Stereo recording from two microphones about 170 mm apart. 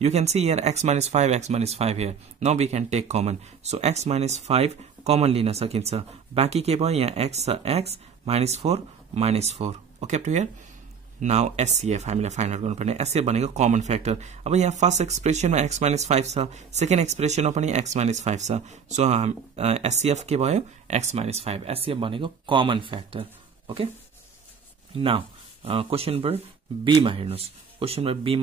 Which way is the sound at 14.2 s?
45° right (ahead or behind).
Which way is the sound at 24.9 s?
30° right (ahead or behind).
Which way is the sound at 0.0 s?
40° right (ahead or behind).